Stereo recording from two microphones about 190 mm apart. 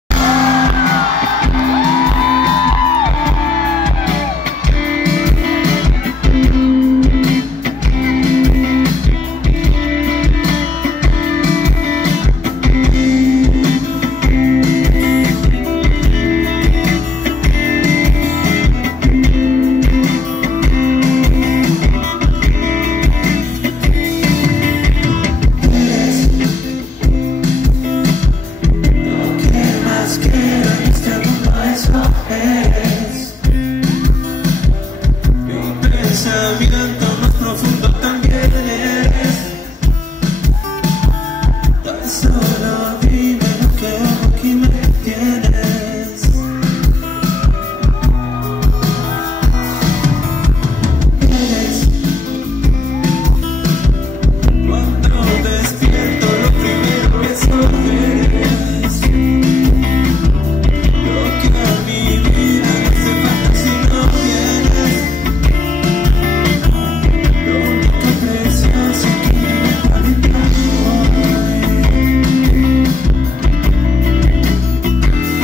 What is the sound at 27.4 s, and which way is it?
Music, 45° right (ahead or behind).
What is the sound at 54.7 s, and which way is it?
Music, 45° right (ahead or behind).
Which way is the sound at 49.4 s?
45° right (ahead or behind).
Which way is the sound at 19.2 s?
45° right (ahead or behind).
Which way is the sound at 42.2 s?
40° right (ahead or behind).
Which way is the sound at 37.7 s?
45° right (ahead or behind).